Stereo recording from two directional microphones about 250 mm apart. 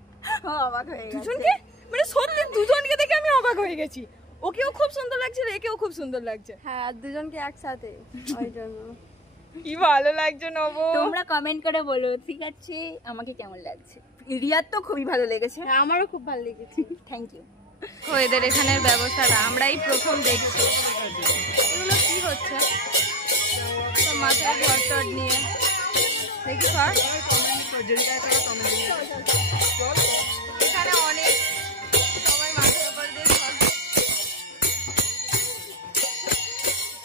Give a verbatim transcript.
অবাক হয়ে গেছে দুজনকে, মানে সত্যি দুজনকে দেখে আমি অবাক হয়ে গেছি। ওকেও খুব সুন্দর লাগছে, একেও খুব সুন্দর লাগছে। হ্যাঁ, দুজনকে একসাথে, ওই জন্য কি ভালো লাগছে নব। তোমরা কমেন্ট করে বলো ঠিক আছে আমাকে কেমন লাগছে। রিয়ার তো খুবই ভালো লেগেছে, আমারও খুব ভালো লেগেছে। Thank you. এদের এখানের ব্যবস্থাটা আমরাই প্রথম দেখছি। এগুলো কি হচ্ছে? মাথায় ঘর টর নিয়ে দেখি এখানে অনেক সবাই মাথার উপর দিয়ে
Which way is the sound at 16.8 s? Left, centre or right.
Centre.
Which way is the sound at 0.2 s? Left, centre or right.
Centre.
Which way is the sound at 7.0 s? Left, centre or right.
Centre.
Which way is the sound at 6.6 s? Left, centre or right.
Right.